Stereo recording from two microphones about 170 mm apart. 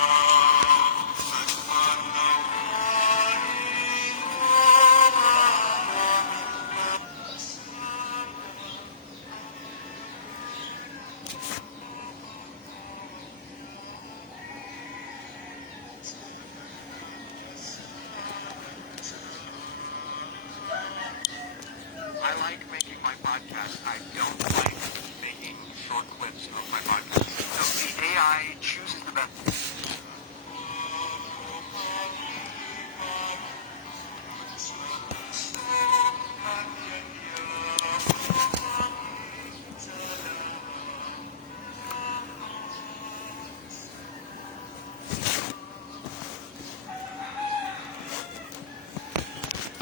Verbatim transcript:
I like making my podcast. I don't like making short clips of my podcast. So the A I chooses the best.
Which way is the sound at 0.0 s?
45° left (ahead or behind).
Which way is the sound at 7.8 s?
45° left (ahead or behind).